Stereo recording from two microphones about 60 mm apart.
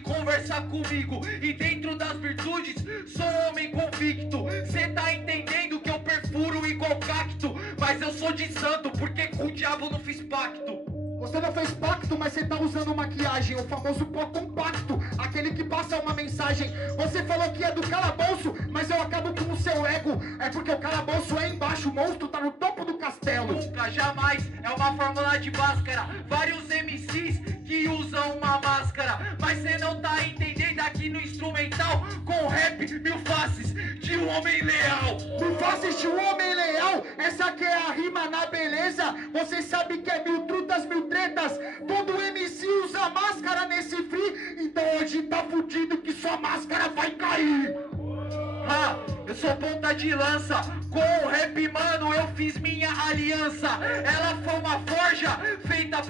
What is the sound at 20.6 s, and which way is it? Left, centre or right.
Music, centre.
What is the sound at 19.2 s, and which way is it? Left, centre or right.
Music, left.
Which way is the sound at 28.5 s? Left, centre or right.
Left.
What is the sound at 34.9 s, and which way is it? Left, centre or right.
Speech, centre.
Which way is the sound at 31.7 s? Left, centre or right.
Left.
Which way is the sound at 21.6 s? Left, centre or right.
Left.